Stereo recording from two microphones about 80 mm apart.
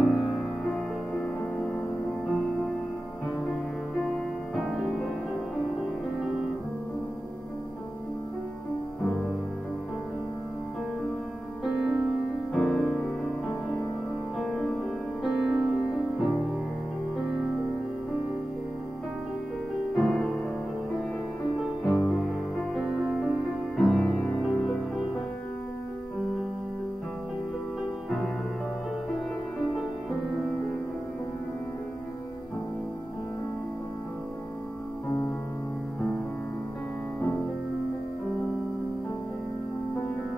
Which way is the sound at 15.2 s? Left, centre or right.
Centre.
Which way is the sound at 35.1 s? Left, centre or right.
Left.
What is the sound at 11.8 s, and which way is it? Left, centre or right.
Music, centre.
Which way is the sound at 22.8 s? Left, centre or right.
Centre.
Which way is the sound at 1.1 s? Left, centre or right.
Centre.